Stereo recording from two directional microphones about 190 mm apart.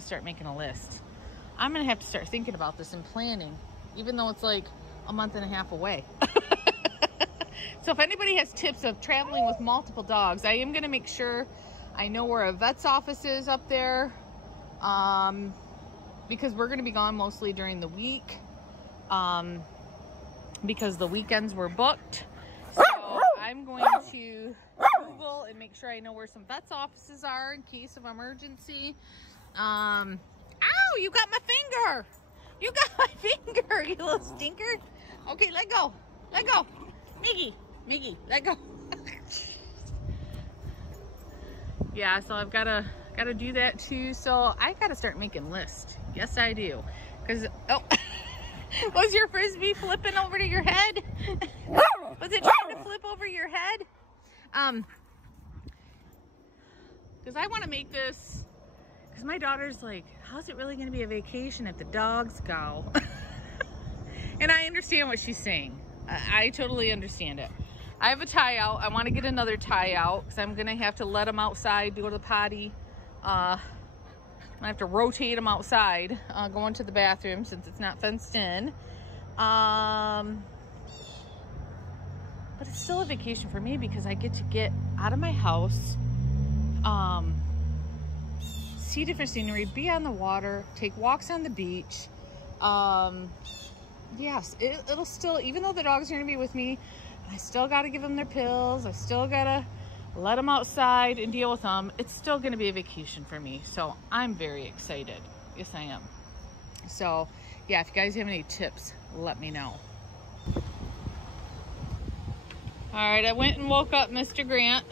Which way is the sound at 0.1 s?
10° left (ahead or behind).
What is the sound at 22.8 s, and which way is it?
Dog, 10° left (ahead or behind).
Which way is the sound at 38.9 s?
15° left (ahead or behind).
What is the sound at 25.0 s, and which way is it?
Speech, 10° left (ahead or behind).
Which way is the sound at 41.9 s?
10° left (ahead or behind).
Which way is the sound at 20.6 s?
10° left (ahead or behind).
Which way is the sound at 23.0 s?
10° left (ahead or behind).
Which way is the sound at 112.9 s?
5° left (ahead or behind).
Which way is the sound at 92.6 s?
15° left (ahead or behind).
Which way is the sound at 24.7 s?
Centre (ahead or behind).